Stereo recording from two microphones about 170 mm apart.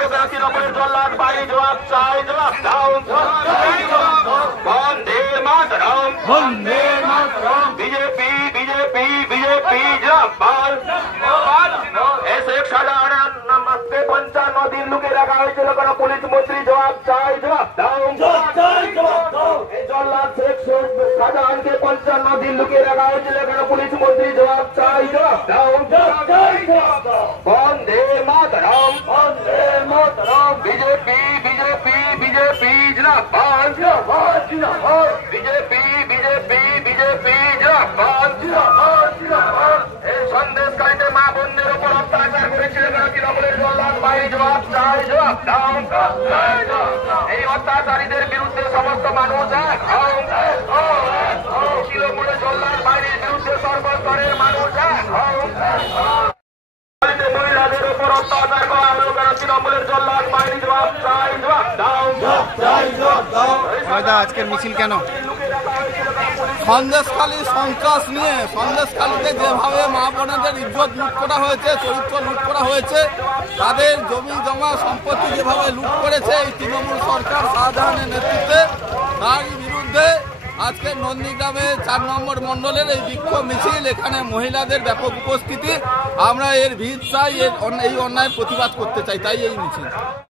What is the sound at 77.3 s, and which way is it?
Speech, 15° left (ahead or behind).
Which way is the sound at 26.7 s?
55° left (ahead or behind).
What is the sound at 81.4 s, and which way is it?
A man's voice, 25° right (ahead or behind).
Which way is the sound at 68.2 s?
30° right (ahead or behind).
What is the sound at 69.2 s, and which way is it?
A man's voice, 5° right (ahead or behind).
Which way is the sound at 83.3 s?
5° right (ahead or behind).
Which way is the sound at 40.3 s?
25° left (ahead or behind).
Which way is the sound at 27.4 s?
45° left (ahead or behind).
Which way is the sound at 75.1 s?
15° right (ahead or behind).